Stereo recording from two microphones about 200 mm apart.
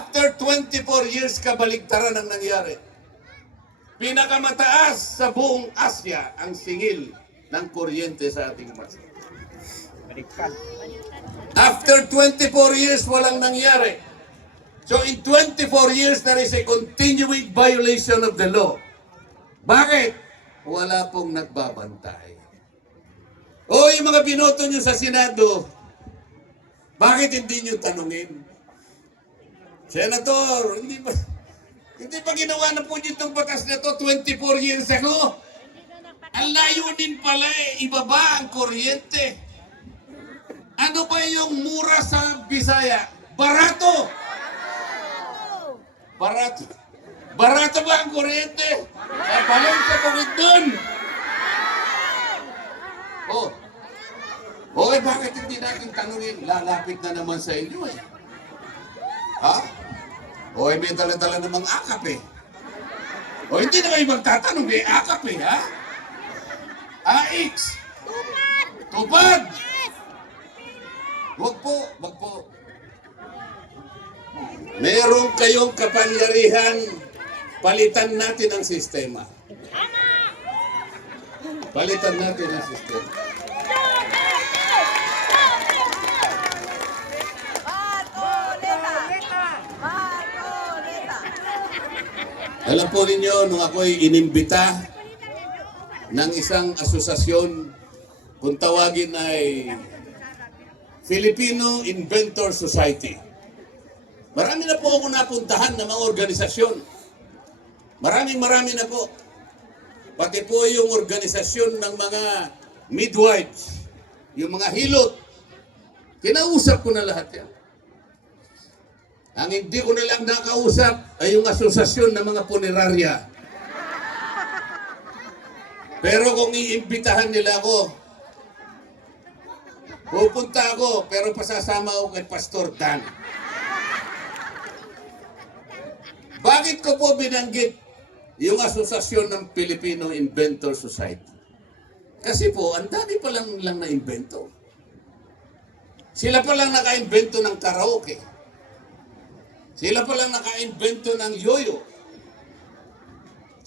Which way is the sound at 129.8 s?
55° left (ahead or behind).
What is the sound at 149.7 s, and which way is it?
A man's voice, 60° left (ahead or behind).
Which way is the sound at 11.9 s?
25° left (ahead or behind).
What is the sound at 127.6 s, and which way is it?
Speech, 55° left (ahead or behind).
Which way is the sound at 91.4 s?
40° left (ahead or behind).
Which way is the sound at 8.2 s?
30° left (ahead or behind).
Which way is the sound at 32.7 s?
55° left (ahead or behind).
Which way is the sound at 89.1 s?
50° left (ahead or behind).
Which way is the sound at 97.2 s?
30° left (ahead or behind).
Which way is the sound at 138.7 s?
30° left (ahead or behind).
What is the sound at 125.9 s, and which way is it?
A man's voice, 30° left (ahead or behind).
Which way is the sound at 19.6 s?
30° left (ahead or behind).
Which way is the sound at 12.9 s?
30° left (ahead or behind).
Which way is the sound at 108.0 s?
30° left (ahead or behind).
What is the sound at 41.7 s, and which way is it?
Music, 35° right (ahead or behind).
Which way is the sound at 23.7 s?
55° left (ahead or behind).